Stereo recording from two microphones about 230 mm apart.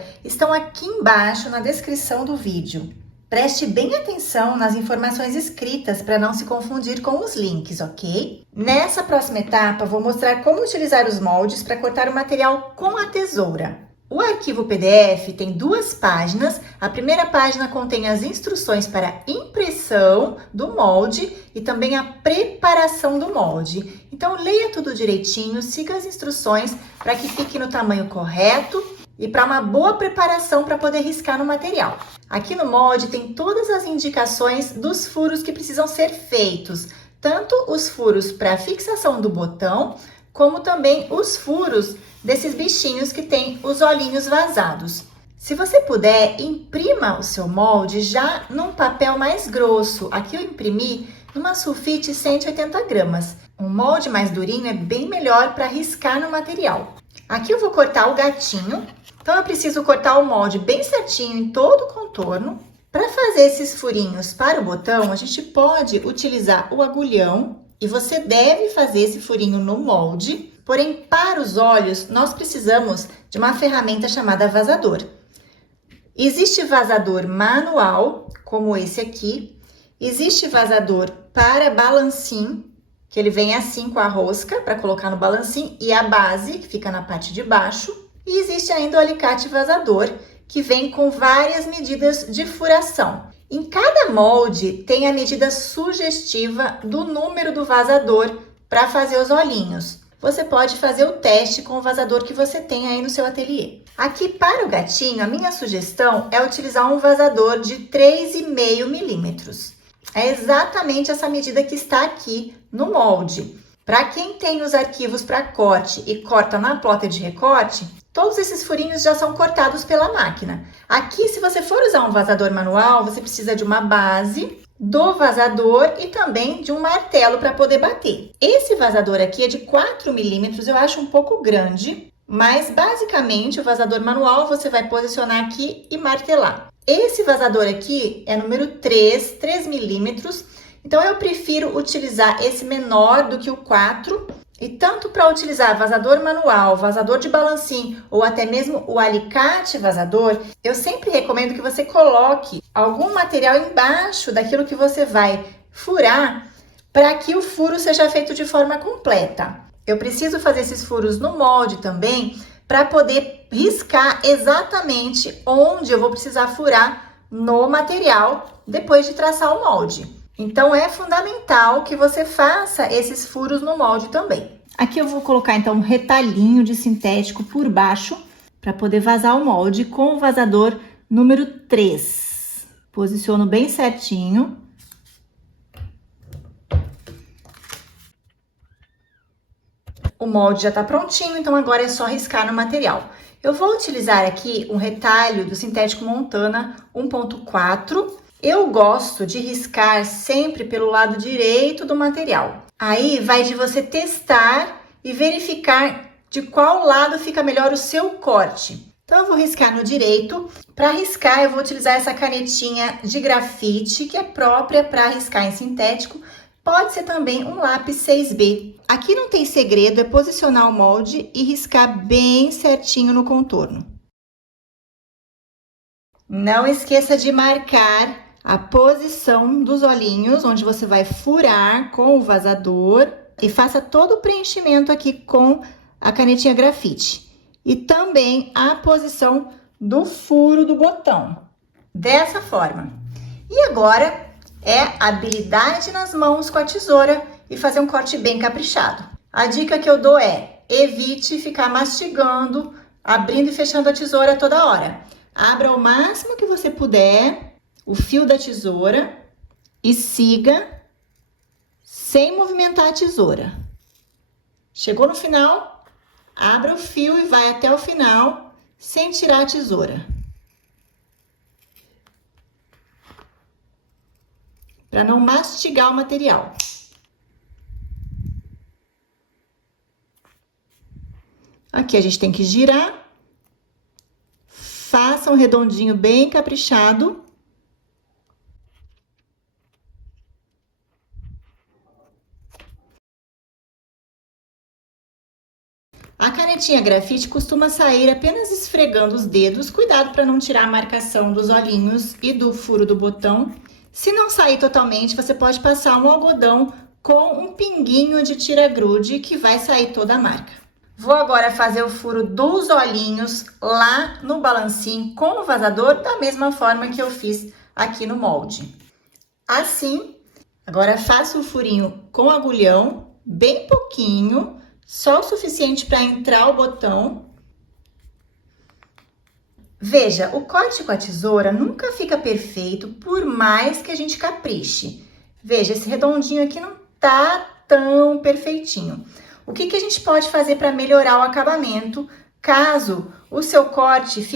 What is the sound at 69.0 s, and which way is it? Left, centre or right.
A woman's voice, right.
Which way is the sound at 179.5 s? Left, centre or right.
Centre.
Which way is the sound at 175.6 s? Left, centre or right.
Centre.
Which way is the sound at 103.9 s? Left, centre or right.
Centre.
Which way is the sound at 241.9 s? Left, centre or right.
Centre.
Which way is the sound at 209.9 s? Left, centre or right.
Centre.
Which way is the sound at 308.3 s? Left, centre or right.
Right.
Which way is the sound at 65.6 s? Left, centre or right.
Right.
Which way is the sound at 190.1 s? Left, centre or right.
Centre.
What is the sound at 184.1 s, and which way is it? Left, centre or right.
Speech, right.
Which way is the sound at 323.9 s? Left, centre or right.
Right.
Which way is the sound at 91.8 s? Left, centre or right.
Centre.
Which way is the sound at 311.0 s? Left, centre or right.
Centre.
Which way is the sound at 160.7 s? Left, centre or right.
Centre.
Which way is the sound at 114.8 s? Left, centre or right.
Centre.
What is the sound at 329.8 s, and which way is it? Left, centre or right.
A woman's voice, centre.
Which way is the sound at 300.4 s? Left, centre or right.
Right.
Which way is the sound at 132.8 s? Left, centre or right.
Right.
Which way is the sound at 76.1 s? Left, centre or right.
Centre.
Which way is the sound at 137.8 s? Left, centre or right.
Centre.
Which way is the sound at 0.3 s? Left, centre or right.
Centre.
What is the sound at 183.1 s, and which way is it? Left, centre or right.
A woman's voice, centre.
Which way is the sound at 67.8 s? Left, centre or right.
Centre.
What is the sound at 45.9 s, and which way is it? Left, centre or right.
A woman's voice, centre.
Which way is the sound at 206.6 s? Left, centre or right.
Centre.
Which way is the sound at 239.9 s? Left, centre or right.
Centre.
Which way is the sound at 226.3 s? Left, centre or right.
Centre.